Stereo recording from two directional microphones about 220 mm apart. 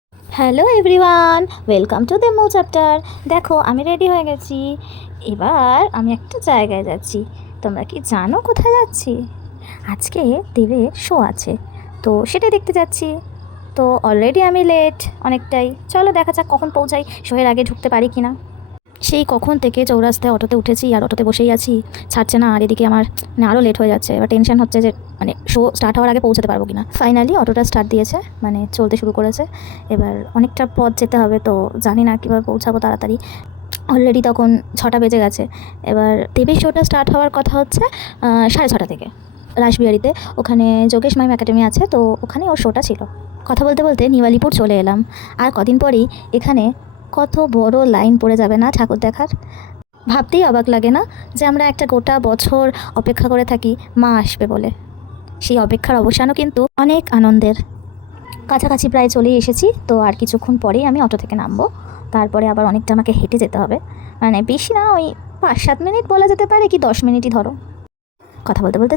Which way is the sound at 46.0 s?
45° left (ahead or behind).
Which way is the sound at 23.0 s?
50° left (ahead or behind).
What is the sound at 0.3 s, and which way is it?
A woman's voice, 45° left (ahead or behind).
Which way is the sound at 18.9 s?
50° left (ahead or behind).